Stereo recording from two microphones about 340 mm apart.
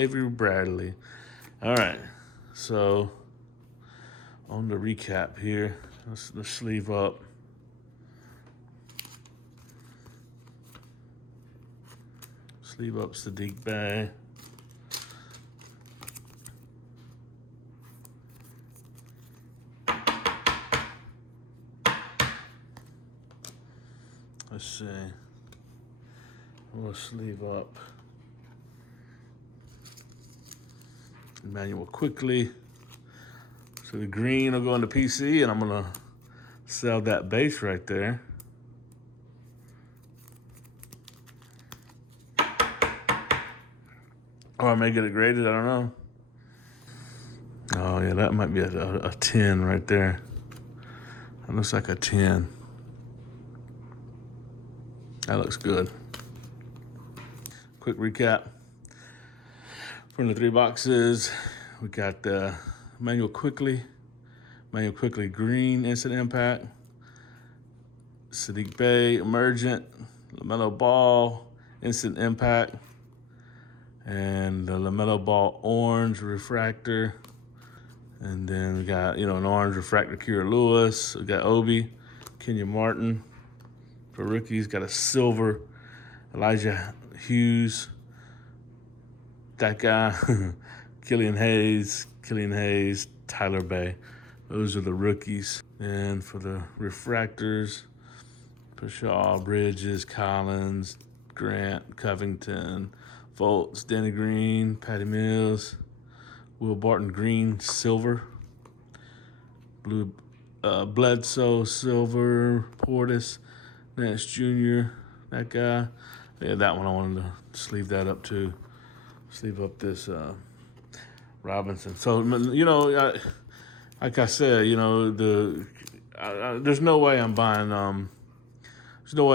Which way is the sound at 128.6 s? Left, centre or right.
Centre.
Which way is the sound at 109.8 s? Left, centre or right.
Centre.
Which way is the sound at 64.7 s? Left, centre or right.
Centre.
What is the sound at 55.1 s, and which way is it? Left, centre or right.
Speech, centre.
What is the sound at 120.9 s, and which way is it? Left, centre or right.
Speech, centre.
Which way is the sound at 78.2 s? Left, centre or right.
Centre.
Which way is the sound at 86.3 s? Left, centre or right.
Centre.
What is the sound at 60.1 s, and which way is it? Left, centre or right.
Speech, centre.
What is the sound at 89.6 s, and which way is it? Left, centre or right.
Speech, centre.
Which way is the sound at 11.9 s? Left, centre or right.
Centre.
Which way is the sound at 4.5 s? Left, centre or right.
Centre.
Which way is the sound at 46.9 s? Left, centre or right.
Centre.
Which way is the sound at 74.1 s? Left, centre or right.
Centre.